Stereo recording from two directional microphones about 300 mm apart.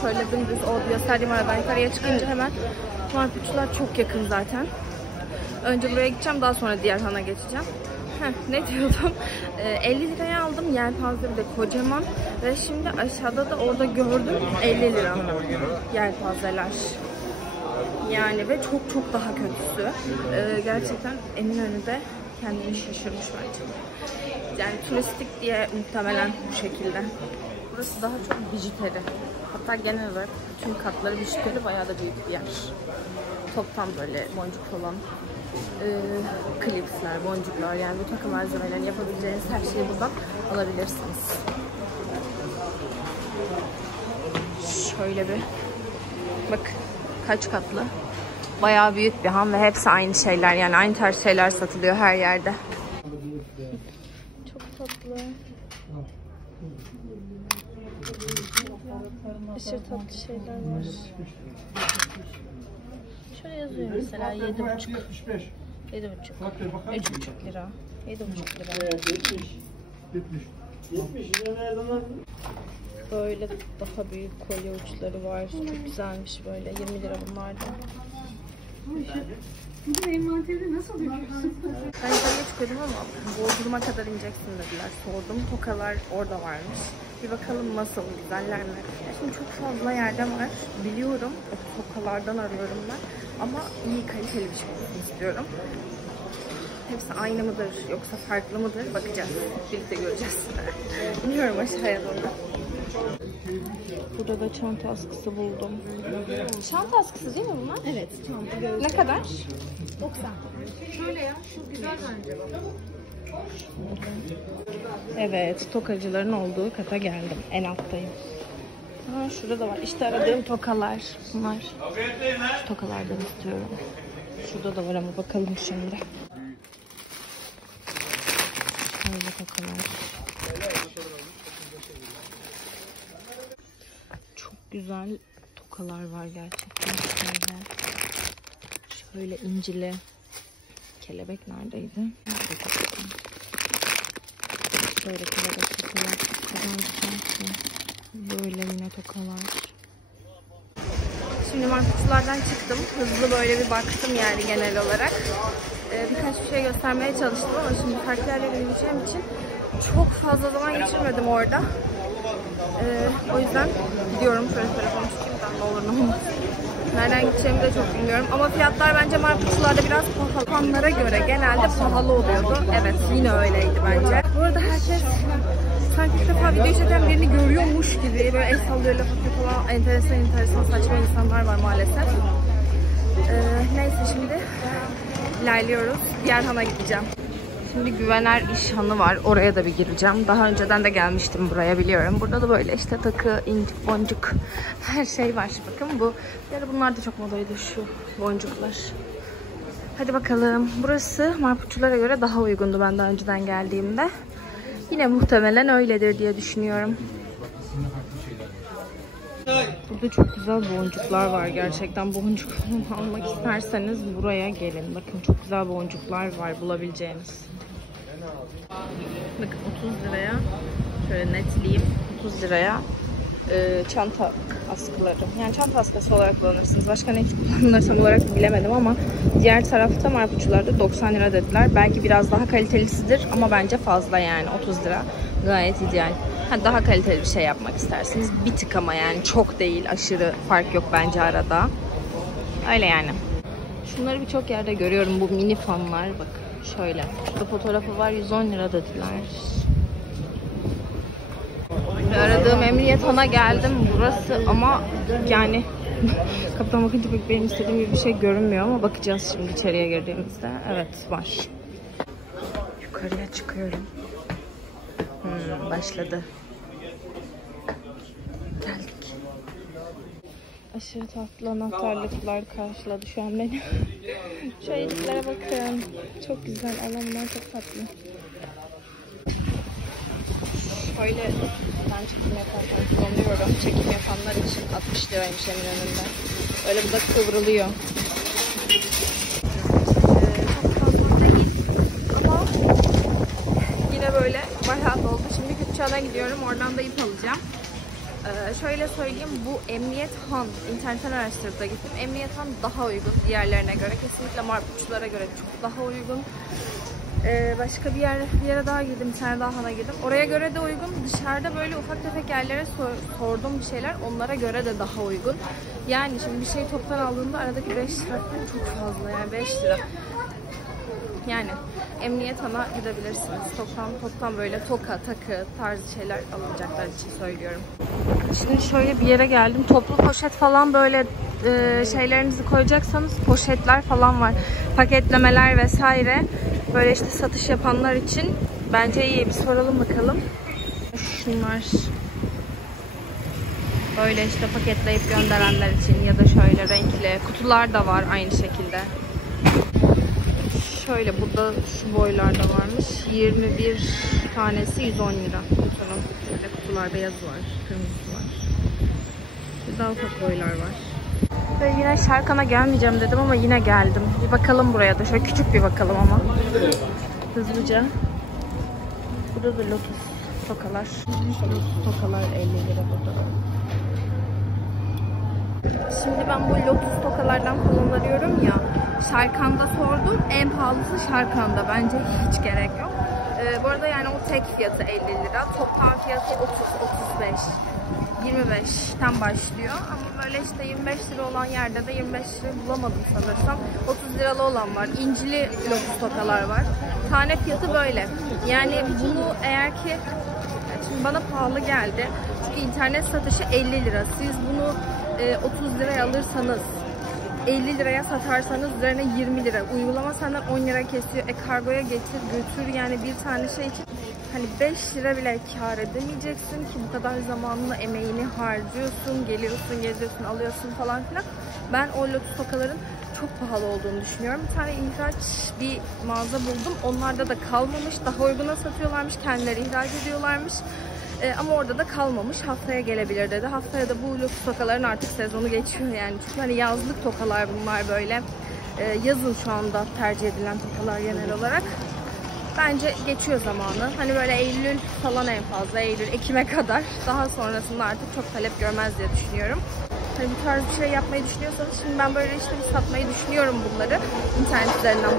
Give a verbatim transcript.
Söyledim düz oldu. Gösterdiğim aradan yukarıya çıkınca hemen Marpuçlar çok yakın zaten. Önce buraya gideceğim, daha sonra diğer hana geçeceğim. Heh, ne diyordum? elli liraya aldım. Yelpaze bir de kocaman. Ve şimdi aşağıda da orada gördüm elli lira yelpazeler. Yani ve çok çok daha kötüsü. Ee, gerçekten Eminönü'de kendini şaşırmış bence. Yani turistik diye muhtemelen bu şekilde. Burası daha çok bijuteri. Hatta genel olarak bütün katları bijuteri, bayağı da büyük bir yer. Toptan böyle boncuk olan e, klipsler, boncuklar, yani bu takım malzemelerini yapabileceğiniz her şeyi buradan alabilirsiniz. Şöyle bir bak, kaç katlı. Bayağı büyük bir han ve hepsi aynı şeyler, yani aynı tarz şeyler satılıyor her yerde. Çok tatlı. Aşırı tatlı şeyler var. Şöyle yazıyor mesela yedi buçuk. Yedi buçuk. Üç buçuk lira. Yedi buçuk lira. Böyle daha büyük kolye uçları var. Çok güzelmiş böyle. yirmi lira bunlar da. Bugün envanteri nasıl yapıyorsun? Ben yukarıya çıkıyordum ama Bodrum'a kadar ineceksin dediler. Sordum. Tokalar orada varmış. Bir bakalım nasıl, güzeller mi? Ya şimdi çok fazla yerde var. Biliyorum. O tokalardan arıyorum ben. Ama iyi, kaliteli bir şey olsun istiyorum. Hepsi aynı mıdır yoksa farklı mıdır? Bakacağız. Birlikte göreceğiz. Bilmiyorum, aşağıya doğru. Burada da çanta askısı buldum. Çanta askısı değil mi bunlar? Evet. Çanta gözlüğü. Ne kadar? doksan. Şöyle ya. Şu güzel bence bak. Evet. Tokacıların olduğu kata geldim. En alttayım. Ha, şurada da var. İşte aradığım tokalar. Bunlar. Şu tokalardan istiyorum. Şurada da var ama bakalım şimdi. Böyle tokalar. Çok güzel tokalar var gerçekten. Şöyle, şöyle incili. Kelebek neredeydi? Şöyle kelebek tokalar. Böyle yine tokalar. Şimdi Marpuçlardan çıktım. Hızlı böyle bir baktım yani genel olarak. Ee, birkaç bir şey göstermeye çalıştım ama şimdi farklı yerlere gideceğim için çok fazla zaman geçirmedim orada. Ee, o yüzden gidiyorum. Şöyle telefonu tutayım da ne olur ne olmaz. Nereden gideceğimi de çok bilmiyorum. Ama fiyatlar bence Marpuçlarda biraz pahalı. Hanlara göre genelde pahalı oluyordu. Evet, yine öyleydi bence. Bu arada herkes sanki ilk defa video çeken birini görüyormuş gibi böyle el sallıyor, laf atıyor falan. Enteresan enteresan saçma insanlar var maalesef. Ee, neyse şimdi ilerliyoruz. Diğer hana gideceğim. Şimdi Güvener İş Hanı var. Oraya da bir gireceğim. Daha önceden de gelmiştim buraya, biliyorum. Burada da böyle işte takı, incik, boncuk her şey var. Bakın bu. Yani bunlar da çok modaydı, şu boncuklar. Hadi bakalım. Burası Marpuçlara göre daha uygundu ben daha önceden geldiğimde. Yine muhtemelen öyledir diye düşünüyorum. Burada çok güzel boncuklar var. Gerçekten boncuk almak isterseniz buraya gelin. Bakın çok güzel boncuklar var bulabileceğiniz. Bakın otuz liraya şöyle netleyeyim. otuz liraya e, çanta askıları. Yani çanta askısı olarak kullanırsınız. Başka ne kullanırsam olarak bilemedim ama diğer tarafta Marpuçlarda doksan lira dediler. Belki biraz daha kalitelisidir ama bence fazla yani. otuz lira gayet ideal. Ha, daha kaliteli bir şey yapmak isterseniz bir tık ama yani çok değil, aşırı fark yok bence arada. Öyle yani. Şunları birçok yerde görüyorum, bu mini fanlar. Bakın Şöyle. Şurada fotoğrafı var. yüz on lira dediler. Ve aradığım emniyet ana geldim. Burası ama yani kapıdan bakınca pek benim istediğim gibi bir şey görünmüyor ama bakacağız şimdi içeriye girdiğimizde. Evet var. Yukarıya çıkıyorum. Hmm, başladı. Geldik. Aşırı tatlı anahtarlıklar karşıladı şu an beni. Şu ayıcıklara bakın. Çok güzel. Alanlar çok tatlı. Şöyle ben çekim yaparken kullanıyorum. Çekim yapanlar için altmış liraymış emin önünde. Öyle bu da kıvrılıyor. Çok fazla değil. Ama yine böyle bayağı doldu. Şimdi Küçükçağ'da gidiyorum. Oradan da ip alacağım. Ee, şöyle söyleyeyim. Bu Emniyet Han. İnternetten araştırıp da gittim. Emniyet Han daha uygun diğerlerine göre. Kesinlikle marpuçlara göre çok daha uygun. Ee, başka bir yer bir yere daha girdim, bir tane daha Han'a girdim. Oraya göre de uygun. Dışarıda böyle ufak tefek yerlere sor, sordum bir şeyler. Onlara göre de daha uygun. Yani şimdi bir şeyi toptan aldığımda aradaki beş lira çok fazla, yani beş lira. Yani Emniyet Han'a gidebilirsiniz. Toptan toptan böyle toka, takı tarzı şeyler alınacaklar için söylüyorum. Şimdi şöyle bir yere geldim. Toplu poşet falan böyle e, şeylerinizi koyacaksanız poşetler falan var. Paketlemeler vesaire. Böyle işte satış yapanlar için bence iyi. Bir soralım bakalım. Şunlar böyle işte paketleyip gönderenler için ya da şöyle renkli kutular da var aynı şekilde. Şöyle burada şu boylarda varmış. yirmi bir tanesi yüz on lira kutunun. Şöyle kutular beyaz var, kırmızı var. Daha ufak boylar var. Ve yine Şarkan'a gelmeyeceğim dedim ama yine geldim. Bir bakalım buraya da. Şöyle küçük bir bakalım ama. Hızlıca. Burada da lotus tokalar. Şöyle lotus tokalar elli lira burada. Şimdi ben bu lotus tokalardan kullanıyorum ya. Şarkan'da sordum. En pahalısı Şarkan'da. Bence hiç gerek yok. Ee, bu arada yani o tek fiyatı elli lira. Toptan fiyatı otuz otuz beş. yirmi beşten başlıyor ama böyle işte yirmi beş lira olan yerde de yirmi beş lira bulamadım sanırsam. otuz liralı olan var. İncili lotus tokalar var. Tane fiyatı böyle. Yani bunu eğer ki şimdi bana pahalı geldi. Çünkü internet satışı elli lira. Siz bunu e, otuz liraya alırsanız elli liraya satarsanız üzerine yirmi lira. Uygulama senden on lira kesiyor. E kargoya getir götür yani bir tane şey için hani beş lira bile kar edemeyeceksin ki bu kadar zamanını, emeğini harcıyorsun, geliyorsun, geziyorsun, alıyorsun falan filan. Ben o lotus tokaların çok pahalı olduğunu düşünüyorum. Bir tane ihraç bir mağaza buldum. Onlarda da kalmamış. Daha uyguna satıyorlarmış. Kendileri ihraç ediyorlarmış. Ee, ama orada da kalmamış. Haftaya gelebilir dedi. Haftaya da bu lotus tokaların artık sezonu geçiyor yani. Çünkü hani yazlık tokalar bunlar böyle. Ee, yazın şu anda tercih edilen tokalar genel olarak. Bence geçiyor zamanı. Hani böyle Eylül falan en fazla. Eylül, Ekim'e kadar. Daha sonrasında artık çok talep görmez diye düşünüyorum. Hani bu tarz bir şey yapmayı düşünüyorsanız şimdi ben böyle işte bir satmayı düşünüyorum bunları. İnternet üzerinden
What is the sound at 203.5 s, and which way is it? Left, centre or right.
Speech, centre.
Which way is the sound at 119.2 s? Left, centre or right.
Centre.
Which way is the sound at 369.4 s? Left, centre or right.
Centre.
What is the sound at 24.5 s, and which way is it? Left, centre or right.
A woman's voice, centre.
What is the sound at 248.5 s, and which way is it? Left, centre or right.
Speech, centre.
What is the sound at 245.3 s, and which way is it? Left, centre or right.
Speech, centre.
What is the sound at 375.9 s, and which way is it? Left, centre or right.
Speech, centre.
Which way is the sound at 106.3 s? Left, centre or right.
Centre.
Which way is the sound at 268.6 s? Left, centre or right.
Centre.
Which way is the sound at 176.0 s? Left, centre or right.
Centre.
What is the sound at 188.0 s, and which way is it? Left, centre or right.
Speech, centre.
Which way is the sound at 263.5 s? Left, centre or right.
Centre.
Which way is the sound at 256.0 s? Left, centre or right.
Centre.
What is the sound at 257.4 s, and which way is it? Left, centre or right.
Speech, centre.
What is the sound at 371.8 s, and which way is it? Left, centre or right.
Speech, centre.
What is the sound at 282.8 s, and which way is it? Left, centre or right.
Speech, centre.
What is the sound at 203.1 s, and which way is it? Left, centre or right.
A woman's voice, centre.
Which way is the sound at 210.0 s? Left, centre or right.
Centre.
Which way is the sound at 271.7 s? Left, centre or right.
Centre.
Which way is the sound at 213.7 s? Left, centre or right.
Centre.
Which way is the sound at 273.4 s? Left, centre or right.
Centre.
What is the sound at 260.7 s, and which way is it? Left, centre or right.
Speech, centre.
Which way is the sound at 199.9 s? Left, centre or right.
Centre.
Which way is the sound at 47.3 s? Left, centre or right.
Centre.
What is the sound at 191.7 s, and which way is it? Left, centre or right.
Speech, centre.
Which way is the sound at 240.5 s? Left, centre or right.
Centre.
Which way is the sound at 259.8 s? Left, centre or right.
Right.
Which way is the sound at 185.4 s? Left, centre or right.
Centre.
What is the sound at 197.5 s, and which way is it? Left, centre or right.
Speech, centre.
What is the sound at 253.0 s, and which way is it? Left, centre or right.
Speech, centre.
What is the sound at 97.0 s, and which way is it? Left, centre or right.
Speech, centre.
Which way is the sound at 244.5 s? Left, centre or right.
Centre.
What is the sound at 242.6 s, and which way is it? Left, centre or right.
Speech, centre.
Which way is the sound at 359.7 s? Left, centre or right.
Centre.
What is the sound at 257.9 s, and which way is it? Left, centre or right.
Speech, centre.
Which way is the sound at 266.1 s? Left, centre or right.
Centre.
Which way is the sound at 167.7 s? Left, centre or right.
Centre.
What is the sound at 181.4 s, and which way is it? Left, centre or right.
Speech, centre.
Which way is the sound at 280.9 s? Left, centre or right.
Centre.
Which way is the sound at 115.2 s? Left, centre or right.
Centre.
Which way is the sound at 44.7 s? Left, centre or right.
Centre.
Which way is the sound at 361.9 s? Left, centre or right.
Centre.